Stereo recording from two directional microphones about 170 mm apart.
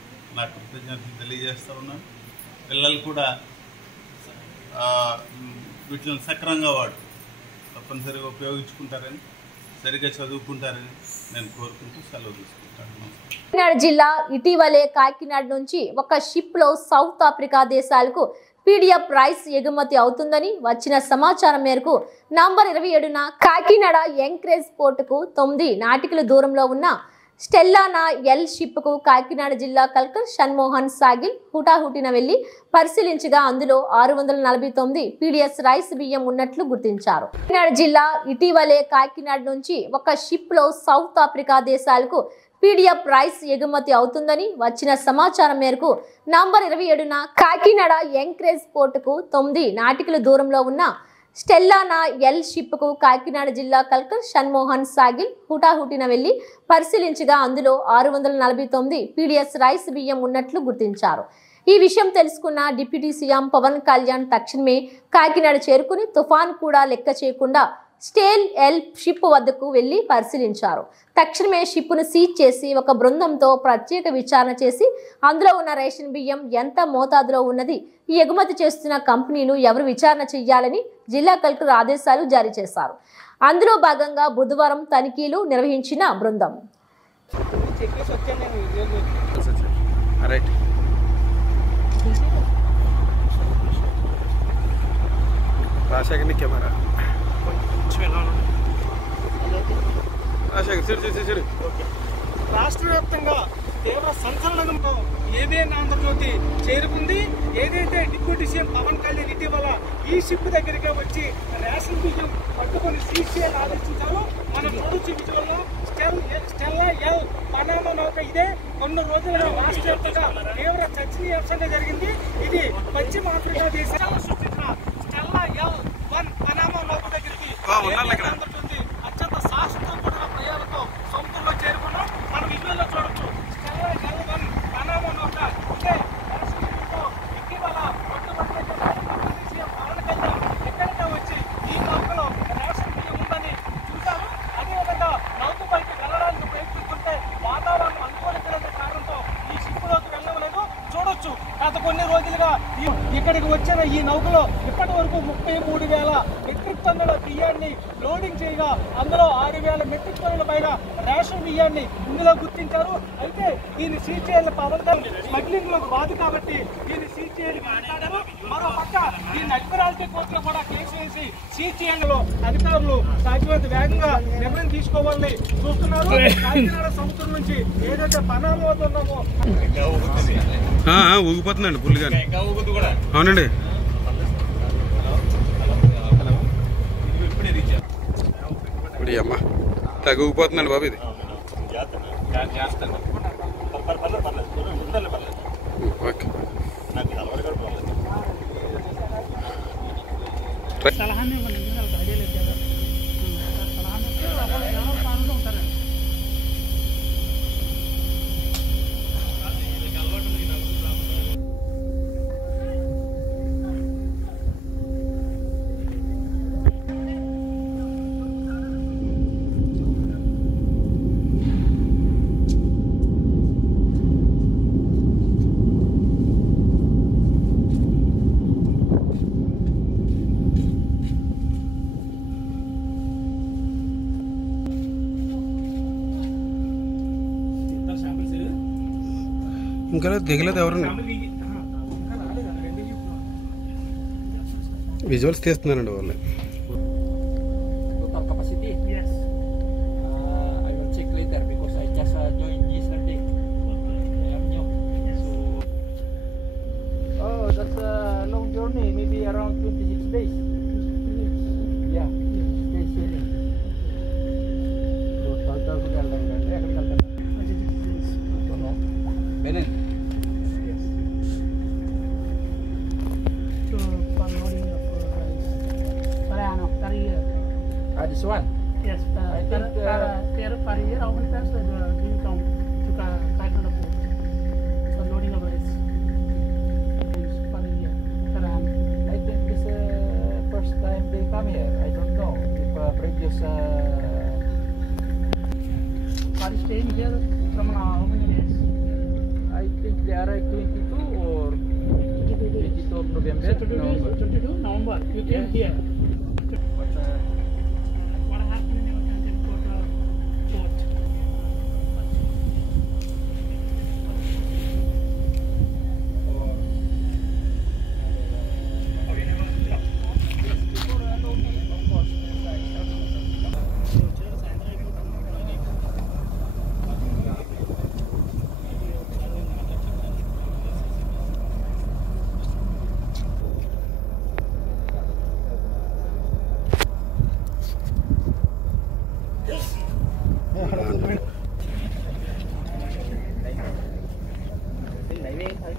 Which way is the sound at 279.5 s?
15° left (ahead or behind).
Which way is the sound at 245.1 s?
5° left (ahead or behind).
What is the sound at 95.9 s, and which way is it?
Vehicle, 10° left (ahead or behind).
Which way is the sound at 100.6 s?
5° left (ahead or behind).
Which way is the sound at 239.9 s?
Centre (ahead or behind).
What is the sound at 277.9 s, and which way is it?
Speech, 15° right (ahead or behind).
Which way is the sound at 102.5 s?
55° right (ahead or behind).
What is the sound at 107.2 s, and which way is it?
Speech, 65° right (ahead or behind).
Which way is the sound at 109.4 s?
75° right (ahead or behind).